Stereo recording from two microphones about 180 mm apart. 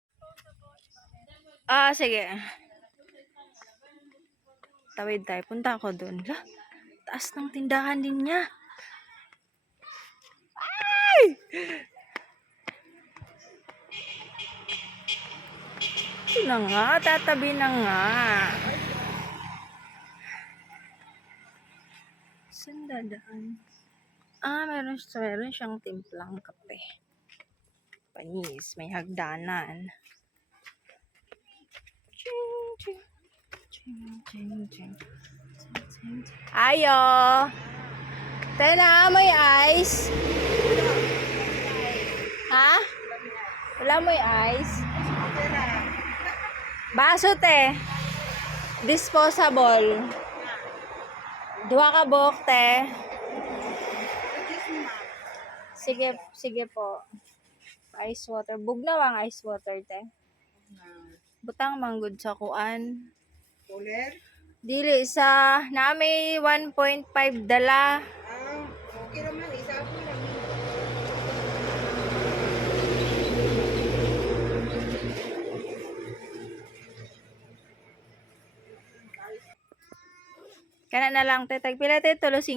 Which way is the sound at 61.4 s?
10° left (ahead or behind).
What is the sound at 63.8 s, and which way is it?
Speech, 70° left (ahead or behind).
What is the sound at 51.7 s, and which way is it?
A woman's voice, 25° left (ahead or behind).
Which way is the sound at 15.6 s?
25° left (ahead or behind).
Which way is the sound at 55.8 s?
20° left (ahead or behind).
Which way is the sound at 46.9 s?
15° left (ahead or behind).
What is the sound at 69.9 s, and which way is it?
Vehicle, 25° left (ahead or behind).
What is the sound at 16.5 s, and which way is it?
A woman's voice, 10° left (ahead or behind).